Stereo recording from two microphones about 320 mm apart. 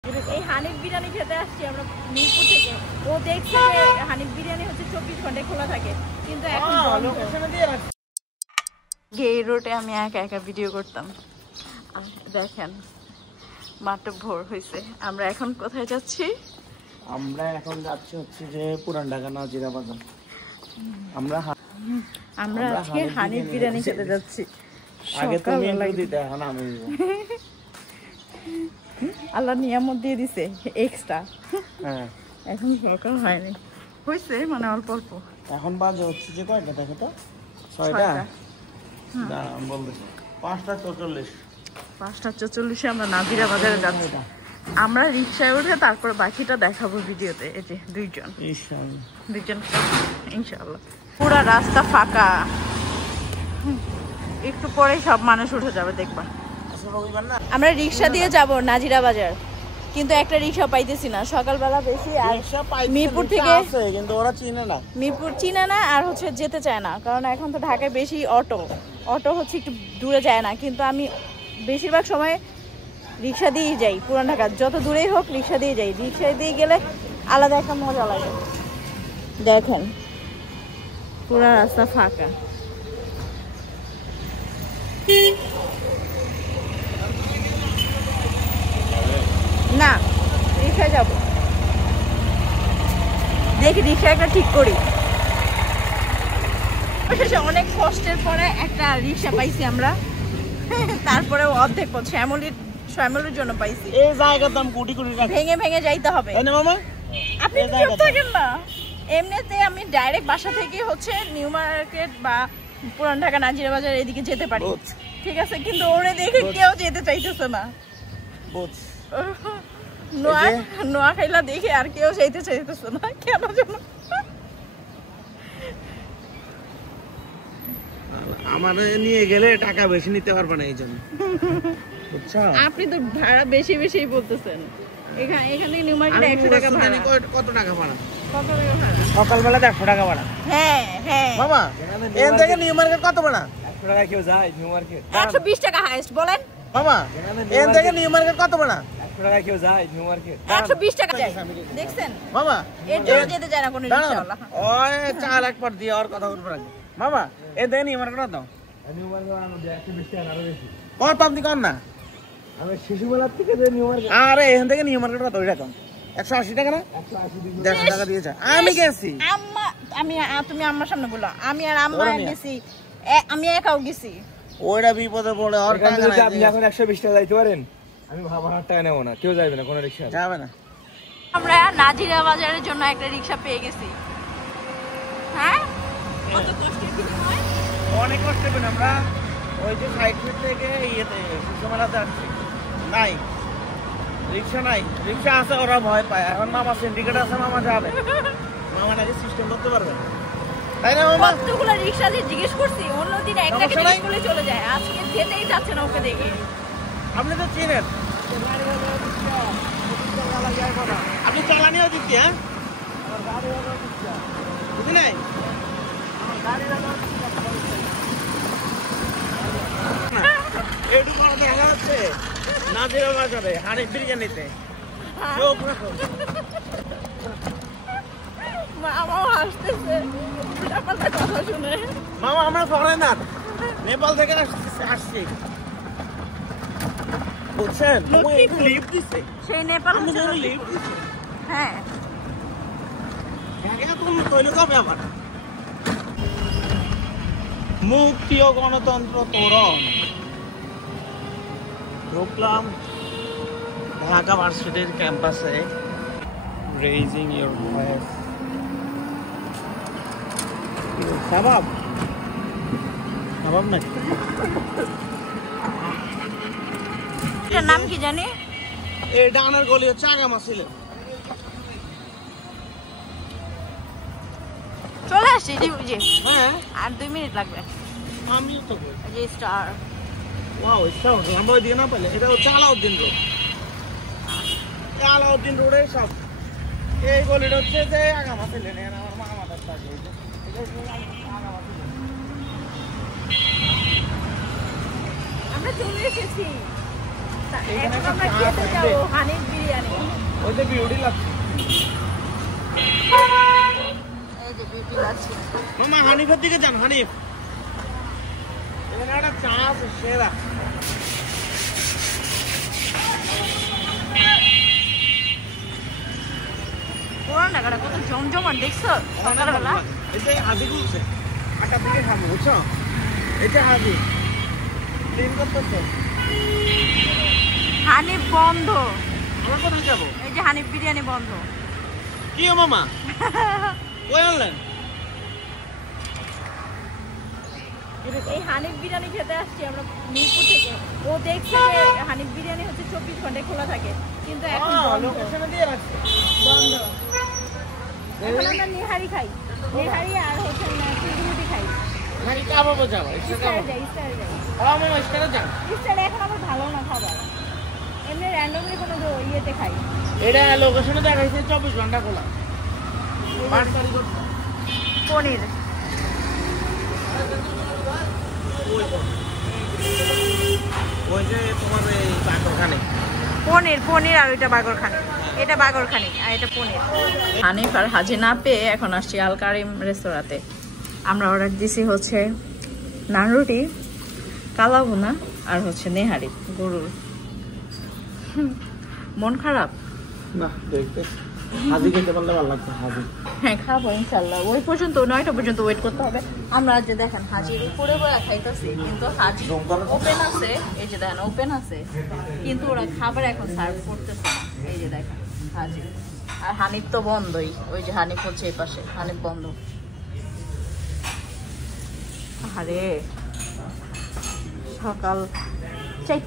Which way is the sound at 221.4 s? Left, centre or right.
Left.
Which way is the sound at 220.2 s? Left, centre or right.
Centre.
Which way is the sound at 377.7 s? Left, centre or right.
Centre.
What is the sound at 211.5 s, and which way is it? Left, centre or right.
Speech, left.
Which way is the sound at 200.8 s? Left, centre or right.
Centre.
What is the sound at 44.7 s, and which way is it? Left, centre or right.
A woman's voice, centre.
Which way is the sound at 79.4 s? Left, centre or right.
Centre.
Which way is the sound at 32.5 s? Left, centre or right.
Centre.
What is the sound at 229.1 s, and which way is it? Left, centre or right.
Speech, centre.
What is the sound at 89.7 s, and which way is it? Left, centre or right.
Speech, centre.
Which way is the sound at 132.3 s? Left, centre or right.
Right.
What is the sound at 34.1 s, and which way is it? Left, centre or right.
Speech, centre.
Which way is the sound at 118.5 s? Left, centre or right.
Centre.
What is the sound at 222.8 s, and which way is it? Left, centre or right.
Speech, left.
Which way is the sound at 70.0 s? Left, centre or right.
Centre.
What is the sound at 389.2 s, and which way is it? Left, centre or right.
A woman's voice, centre.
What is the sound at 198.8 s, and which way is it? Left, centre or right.
Speech, left.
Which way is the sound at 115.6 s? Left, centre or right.
Centre.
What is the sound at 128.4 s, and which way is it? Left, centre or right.
A woman's voice, right.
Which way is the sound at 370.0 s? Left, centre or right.
Centre.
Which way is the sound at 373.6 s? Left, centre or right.
Centre.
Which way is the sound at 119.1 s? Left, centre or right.
Centre.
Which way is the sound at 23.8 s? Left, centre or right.
Centre.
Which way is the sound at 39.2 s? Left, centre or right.
Centre.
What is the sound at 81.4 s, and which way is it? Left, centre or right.
Speech, left.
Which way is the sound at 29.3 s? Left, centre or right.
Centre.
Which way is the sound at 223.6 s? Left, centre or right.
Centre.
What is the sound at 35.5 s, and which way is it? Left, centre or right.
A woman's voice, centre.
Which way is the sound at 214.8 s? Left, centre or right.
Left.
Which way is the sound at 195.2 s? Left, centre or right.
Centre.